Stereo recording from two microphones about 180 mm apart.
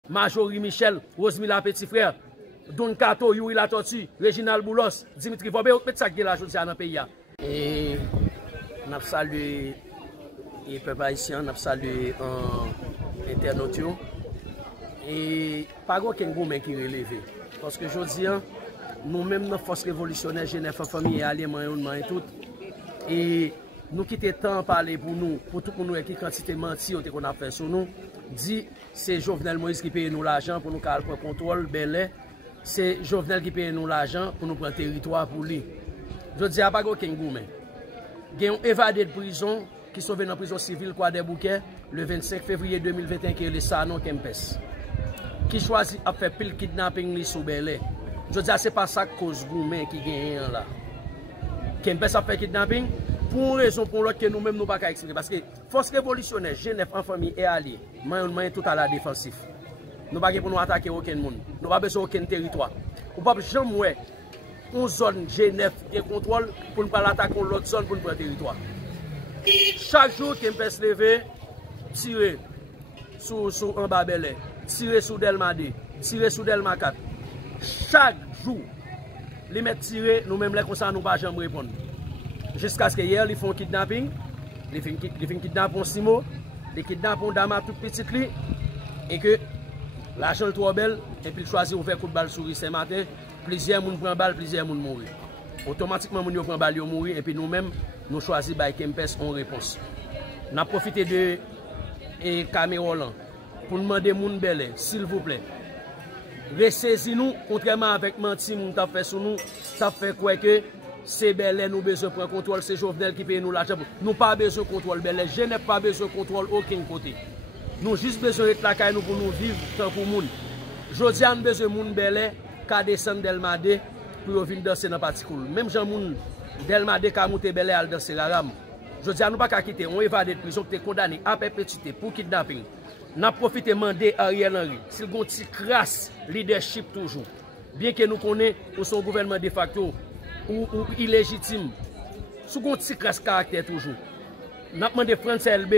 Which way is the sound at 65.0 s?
15° left (ahead or behind).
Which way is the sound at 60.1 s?
15° left (ahead or behind).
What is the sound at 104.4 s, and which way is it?
A man's voice, 15° left (ahead or behind).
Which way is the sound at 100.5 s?
10° left (ahead or behind).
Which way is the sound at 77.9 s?
15° left (ahead or behind).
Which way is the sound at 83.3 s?
10° left (ahead or behind).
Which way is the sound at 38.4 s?
5° left (ahead or behind).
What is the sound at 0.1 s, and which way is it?
A man's voice, 10° left (ahead or behind).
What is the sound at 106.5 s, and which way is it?
A man's voice, 20° left (ahead or behind).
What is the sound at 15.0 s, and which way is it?
A man's voice, 15° left (ahead or behind).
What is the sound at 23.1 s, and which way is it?
A man's voice, 15° left (ahead or behind).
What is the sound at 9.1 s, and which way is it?
A man's voice, 15° left (ahead or behind).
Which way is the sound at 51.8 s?
15° left (ahead or behind).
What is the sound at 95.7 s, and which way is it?
A man's voice, 15° left (ahead or behind).